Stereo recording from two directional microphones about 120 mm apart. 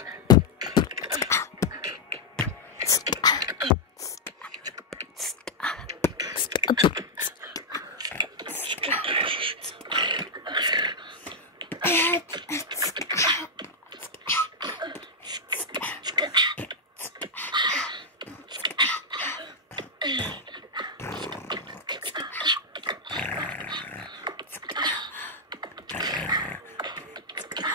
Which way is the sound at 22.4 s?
40° right (ahead or behind).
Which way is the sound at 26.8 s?
40° right (ahead or behind).